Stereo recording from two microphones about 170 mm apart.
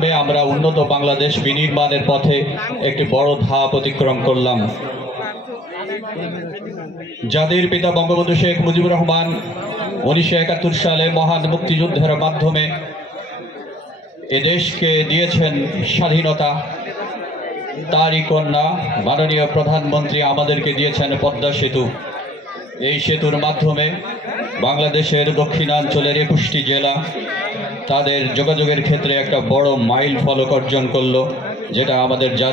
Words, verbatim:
আমরা উন্নত বাংলাদেশ বিনির্মাণের পথে একটি বড় ধাপ অতিক্রম করলাম। জাতির পিতা বঙ্গবন্ধু শেখ মুজিবুর রহমান উনিশশো একাত্তর সালে মহান মুক্তিযুদ্ধের মাধ্যমে এদেশকে দিয়েছেন স্বাধীনতা। তারই কন্যা মাননীয় প্রধানমন্ত্রী আমাদেরকে দিয়েছেন পদ্মা সেতু। এই সেতুর মাধ্যমে বাংলাদেশের দক্ষিণাঞ্চলের একুশটি জেলা তাদের যোগাযোগের ক্ষেত্রে একটা বড় মাইল ফলক অর্জন করলো, যেটা আমাদের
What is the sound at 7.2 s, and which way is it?
A man's voice, 40° left (ahead or behind).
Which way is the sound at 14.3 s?
35° left (ahead or behind).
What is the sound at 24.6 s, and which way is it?
A man's voice, 35° left (ahead or behind).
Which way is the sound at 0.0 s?
40° left (ahead or behind).